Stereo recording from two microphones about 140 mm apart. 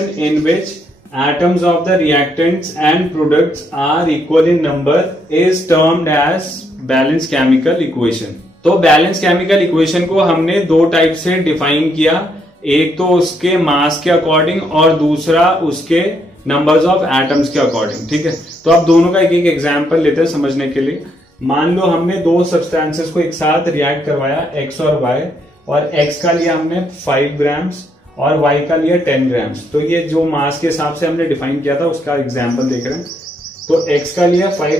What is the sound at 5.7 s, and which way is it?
Speech, 15° left (ahead or behind).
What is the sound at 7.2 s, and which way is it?
Speech, 5° left (ahead or behind).